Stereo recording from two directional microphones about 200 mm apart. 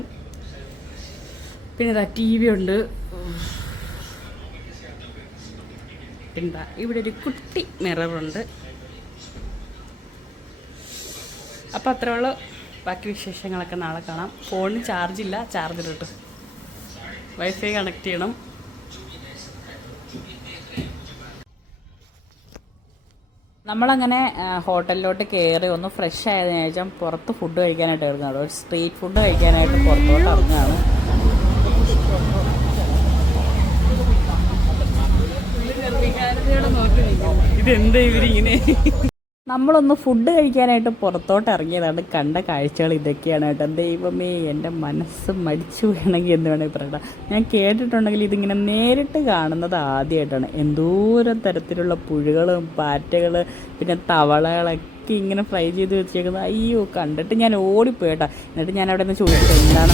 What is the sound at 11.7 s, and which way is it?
A woman's voice, 5° right (ahead or behind).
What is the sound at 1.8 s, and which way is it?
A woman's voice, 20° left (ahead or behind).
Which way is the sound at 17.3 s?
5° left (ahead or behind).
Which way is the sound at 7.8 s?
Centre (ahead or behind).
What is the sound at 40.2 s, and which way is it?
A woman's voice, 15° left (ahead or behind).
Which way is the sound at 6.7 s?
20° left (ahead or behind).